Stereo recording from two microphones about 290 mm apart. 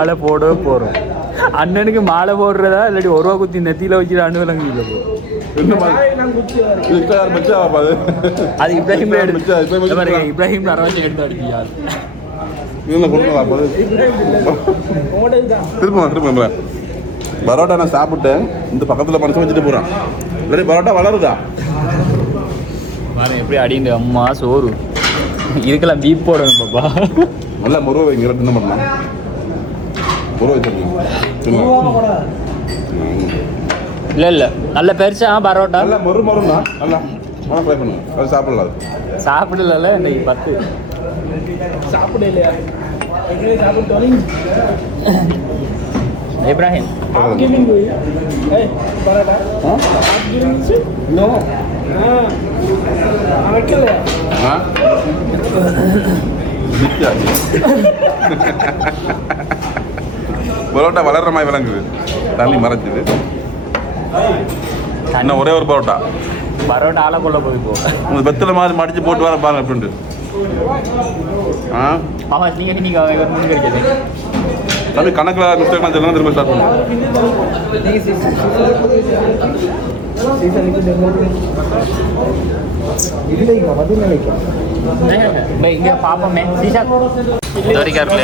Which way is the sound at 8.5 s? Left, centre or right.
Centre.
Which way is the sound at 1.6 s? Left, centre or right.
Centre.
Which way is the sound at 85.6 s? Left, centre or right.
Centre.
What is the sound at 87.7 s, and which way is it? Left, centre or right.
A man's voice, centre.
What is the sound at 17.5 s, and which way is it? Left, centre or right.
A man's voice, centre.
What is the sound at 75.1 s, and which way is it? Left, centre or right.
A man's voice, centre.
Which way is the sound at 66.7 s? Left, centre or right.
Centre.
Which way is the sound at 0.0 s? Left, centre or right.
Centre.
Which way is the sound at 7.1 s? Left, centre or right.
Centre.